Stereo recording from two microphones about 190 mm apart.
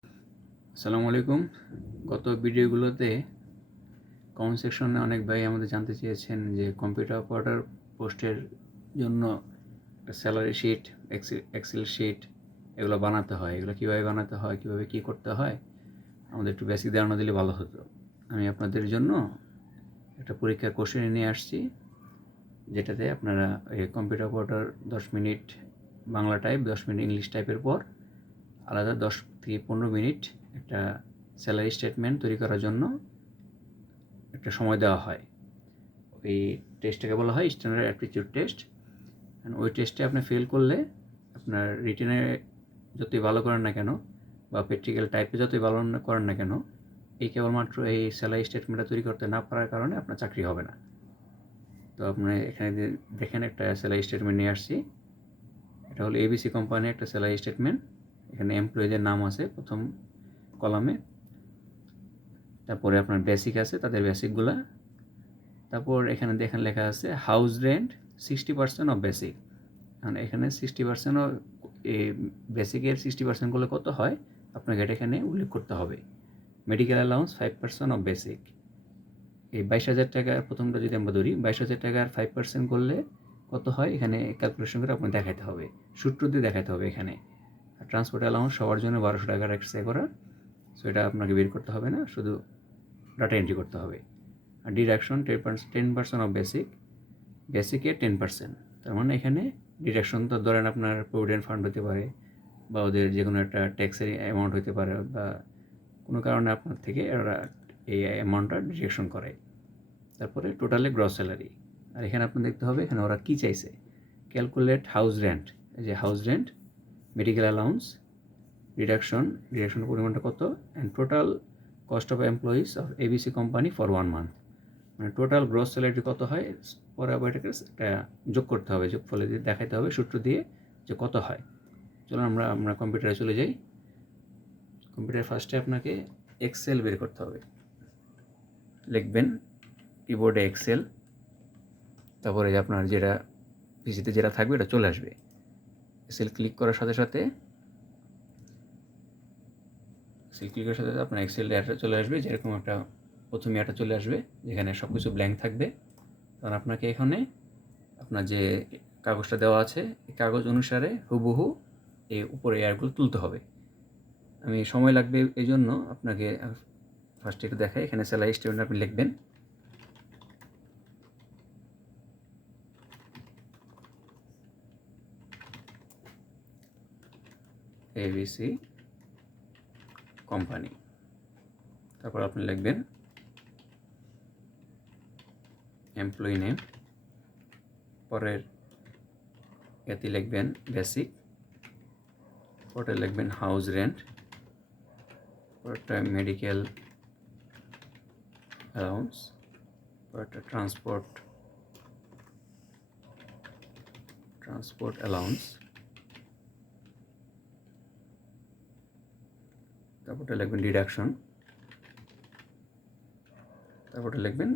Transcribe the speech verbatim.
আসসালামু আলাইকুম। গত ভিডিওগুলোতে কমেন্ট সেকশনে অনেক ভাই আমাদের জানতে চেয়েছেন যে কম্পিউটার অপারেটর পোস্টের জন্য একটা স্যালারি শিট, এক্সেল শিট এগুলো বানাতে হয়, এগুলো কীভাবে বানাতে হয়, কীভাবে কী করতে হয় আমাদের একটু বেসিক ধারণা দিলে ভালো হতো। আমি আপনাদের জন্য একটা পরীক্ষার কোশ্চেন নিয়ে আসছি, যেটাতে আপনারা এই কম্পিউটার অপারেটর দশ মিনিট বাংলা টাইপ, দশ মিনিট ইংলিশ টাইপের পর আলাদা দশ থেকে পনেরো মিনিট একটা স্যালারি স্টেটমেন্ট তৈরি করার জন্য একটা সময় দেওয়া হয়। ওই টেস্টটাকে বলা হয় স্ট্যান্ডার্ড অ্যাপটিটিউড টেস্ট। ওই টেস্টে আপনি ফেল করলে আপনার রিটেনে যতই ভালো করেন না কেন বা প্র্যাকটিক্যাল টাইপে যতই ভালো করেন না কেন, এই কেবলমাত্র এই স্যালারি স্টেটমেন্টটা তৈরি করতে না পারার কারণে আপনার চাকরি হবে না। তো আপনি এখানে দেখেন একটা স্যালারি স্টেটমেন্ট নিয়ে আসছি। এটা হলো এবিসি কোম্পানির একটা স্যালারি স্টেটমেন্ট। এখানে এমপ্লয়ীদের নাম আছে প্রথম কলামে, তারপরে আপনার বেসিক আছে, তাদের বেসিকগুলা। তারপর এখানে দেখেন লেখা আছে house rent sixty percent of basic. কারণ এখানে sixty percent of বেসিকের sixty percent করলে কত হয় আপনাকে এটা এখানে উল্লেখ করতে হবে। Medical allowance five percent of basic. এই বাইশ হাজার টাকার প্রথমটা যদি আমরা ধরি, বাইশ হাজার টাকার ফাইভ পার্সেন্ট করলে কত হয় এখানে ক্যালকুলেশন করে আপনাকে দেখাতে হবে, সূত্র দিয়ে দেখাতে হবে এখানে। আর ট্রান্সপোর্ট অ্যালাউন্স সবার জন্য বারোশো টাকার এক্সট্রা করা, সো এটা আপনাকে বের করতে হবে না, শুধু ডাটা এন্ট্রি করতে হবে। আর deduction ten percent ten percent of basic, বেসিকের ten percent. তার মানে এখানে ডিডাকশন তো ধরেন আপনার প্রভিডেন্ট ফান্ড হতে পারে বা ওদের যে কোনো একটা ট্যাক্সের অ্যামাউন্ট হতে পারে, বা কোনো কারণে আপনার থেকে এরা এই অ্যামাউন্টটা ডিডাকশন করে। তারপরে টোটালে গ্রস স্যালারি। আর এখানে আপনার দেখতে হবে এখানে ওরা কী চাইছে। ক্যালকুলেট হাউস রেন্ট, এই যে house rent, medical allowance, deduction, ডিডাকশনের পরিমাণটা কত, and total cost of employees of ABC company for one month. মানে টোটাল গ্রস স্যালারি কত হয়, পরে আবার এটাকে একটা যোগ করতে হবে, যোগফলে দিয়ে দেখাতে হবে সূত্র দিয়ে যে কত হয়। চলুন আমরা আমরা কম্পিউটারে চলে যাই। কম্পিউটার ফার্স্টে আপনাকে এক্সেল বের করতে হবে। লিখবেন কিবোর্ডে এক্সেল, তারপরে আপনার যেটা পিসিতে যেটা থাকবে এটা চলে আসবে। এক্সেল ক্লিক করার সাথে সাথে এক্সেল ক্লিক করার সাথে আপনার এক্সেল এটা চলে আসবে, যেরকম একটা প্রথমে এটা চলে আসবে যেখানে সব কিছু ব্ল্যাঙ্ক থাকবে। তখন আপনাকে এখানে আপনার যে কাগজটা দেওয়া আছে এই কাগজ অনুসারে হুবহু এই উপরে এয়ারগুলো তুলতে হবে। আমি সময় লাগবে এই জন্য আপনাকে ফার্স্টে একটু দেখাই। এখানে স্যালারি স্টেটমেন্ট আপনি লিখবেন, এবিসি কোম্পানি, তারপর আপনি লিখবেন এমপ্লয়ি নেম, পরের এতে লিখবেন বেসিক, পরে লিখবেন হাউস রেন্ট, পরেরটা মেডিকেল অ্যালাউন্স, পরেরটা ট্রান্সপোর্ট ট্রান্সপোর্ট অ্যালাউন্স, তারপরটা লিখবেন ডিডাকশন, তারপরটা লিখবেন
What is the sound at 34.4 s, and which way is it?
Speech, 30° right (ahead or behind).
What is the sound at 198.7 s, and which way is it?
Speech, 5° left (ahead or behind).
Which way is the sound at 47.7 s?
25° right (ahead or behind).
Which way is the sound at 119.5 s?
30° right (ahead or behind).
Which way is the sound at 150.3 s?
30° right (ahead or behind).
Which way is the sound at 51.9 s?
25° right (ahead or behind).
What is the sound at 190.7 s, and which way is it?
Speech, 5° left (ahead or behind).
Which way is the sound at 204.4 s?
5° left (ahead or behind).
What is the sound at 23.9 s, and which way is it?
Speech, 25° right (ahead or behind).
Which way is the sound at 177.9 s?
5° left (ahead or behind).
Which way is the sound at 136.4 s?
15° right (ahead or behind).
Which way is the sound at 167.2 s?
20° right (ahead or behind).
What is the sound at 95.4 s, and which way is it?
Speech, 30° right (ahead or behind).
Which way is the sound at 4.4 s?
25° right (ahead or behind).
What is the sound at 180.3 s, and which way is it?
Speech, 5° left (ahead or behind).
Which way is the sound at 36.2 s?
40° right (ahead or behind).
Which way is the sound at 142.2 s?
20° right (ahead or behind).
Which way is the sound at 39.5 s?
25° right (ahead or behind).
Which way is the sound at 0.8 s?
30° right (ahead or behind).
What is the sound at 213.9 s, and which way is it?
Speech, 15° left (ahead or behind).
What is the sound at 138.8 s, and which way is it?
Speech, 10° right (ahead or behind).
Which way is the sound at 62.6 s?
30° right (ahead or behind).